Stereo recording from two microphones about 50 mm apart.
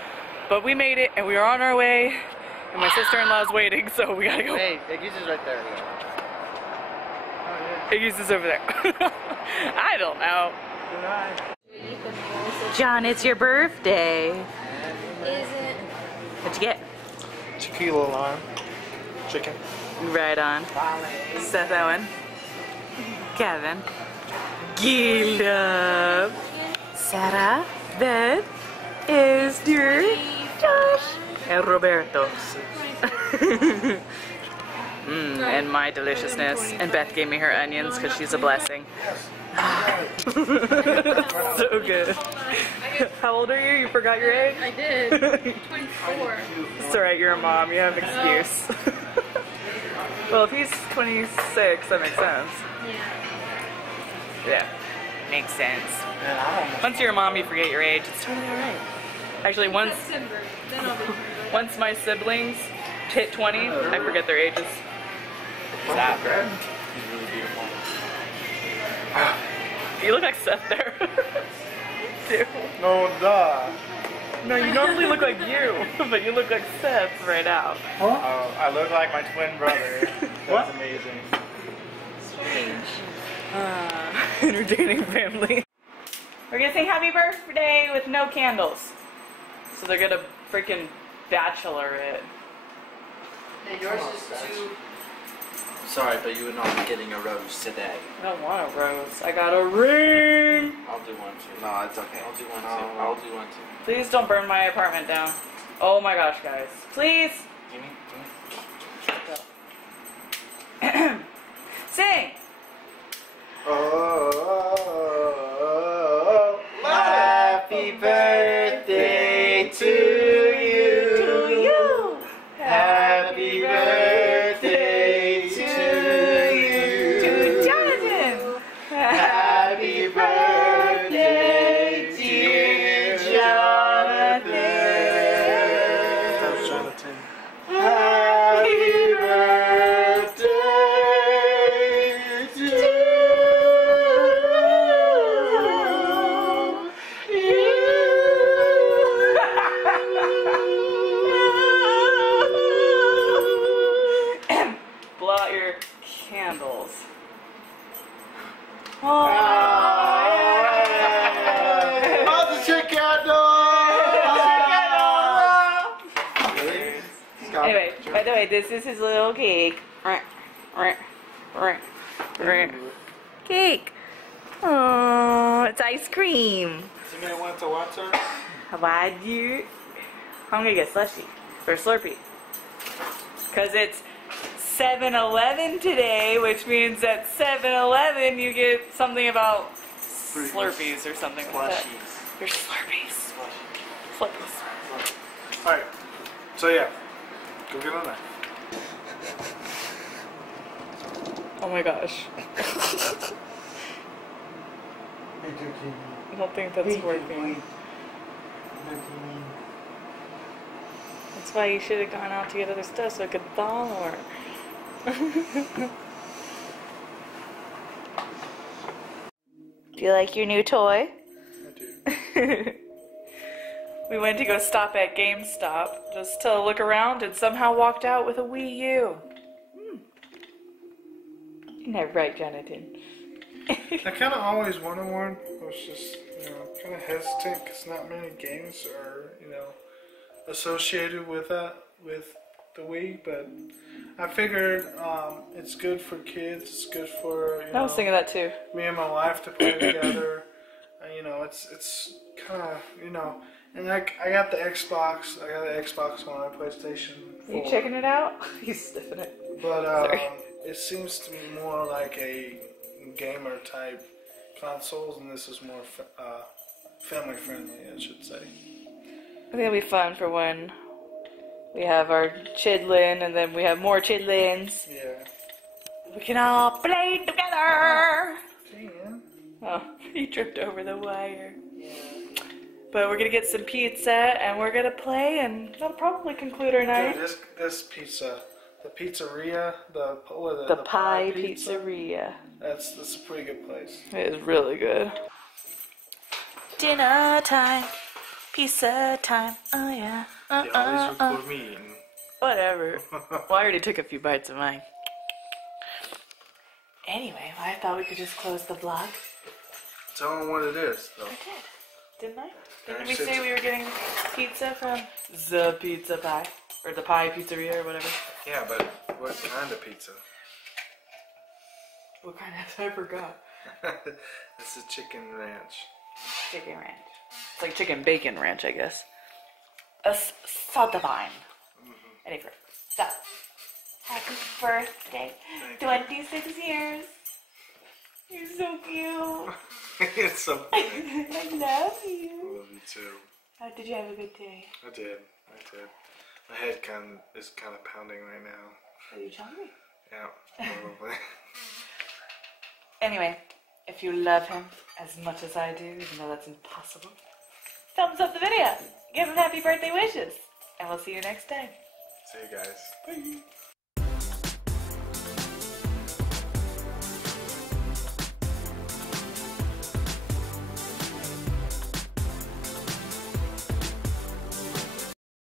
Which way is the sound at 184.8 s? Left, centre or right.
Centre.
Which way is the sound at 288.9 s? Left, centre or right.
Centre.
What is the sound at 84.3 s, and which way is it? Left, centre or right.
Speech, right.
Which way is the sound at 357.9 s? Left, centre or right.
Centre.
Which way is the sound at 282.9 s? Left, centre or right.
Centre.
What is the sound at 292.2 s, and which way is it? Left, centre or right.
A woman's voice, centre.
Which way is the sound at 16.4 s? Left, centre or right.
Centre.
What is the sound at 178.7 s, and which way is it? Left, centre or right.
A woman's voice, right.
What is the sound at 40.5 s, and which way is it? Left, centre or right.
Speech, right.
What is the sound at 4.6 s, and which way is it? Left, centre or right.
Speech, centre.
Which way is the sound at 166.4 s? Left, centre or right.
Centre.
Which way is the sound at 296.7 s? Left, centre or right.
Right.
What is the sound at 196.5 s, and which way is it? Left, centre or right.
Speech, centre.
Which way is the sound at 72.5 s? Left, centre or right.
Centre.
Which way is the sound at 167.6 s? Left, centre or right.
Right.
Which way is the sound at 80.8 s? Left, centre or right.
Right.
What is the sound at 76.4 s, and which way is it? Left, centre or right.
Speech, centre.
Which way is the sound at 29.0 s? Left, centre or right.
Centre.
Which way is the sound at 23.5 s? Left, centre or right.
Centre.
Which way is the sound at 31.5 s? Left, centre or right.
Right.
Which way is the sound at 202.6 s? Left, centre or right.
Centre.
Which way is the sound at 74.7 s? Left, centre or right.
Right.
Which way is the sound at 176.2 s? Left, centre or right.
Left.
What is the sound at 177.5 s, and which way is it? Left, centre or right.
Speech, centre.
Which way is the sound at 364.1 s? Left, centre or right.
Centre.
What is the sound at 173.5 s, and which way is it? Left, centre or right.
A woman's voice, left.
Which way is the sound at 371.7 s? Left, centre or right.
Centre.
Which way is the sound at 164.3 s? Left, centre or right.
Centre.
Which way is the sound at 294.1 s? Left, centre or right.
Left.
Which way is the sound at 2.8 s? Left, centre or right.
Centre.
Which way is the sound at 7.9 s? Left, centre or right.
Centre.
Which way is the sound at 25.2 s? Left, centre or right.
Centre.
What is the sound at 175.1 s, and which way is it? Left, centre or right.
Speech, right.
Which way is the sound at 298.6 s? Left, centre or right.
Right.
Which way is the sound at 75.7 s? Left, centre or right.
Centre.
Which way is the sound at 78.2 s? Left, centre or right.
Centre.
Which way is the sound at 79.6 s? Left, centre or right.
Right.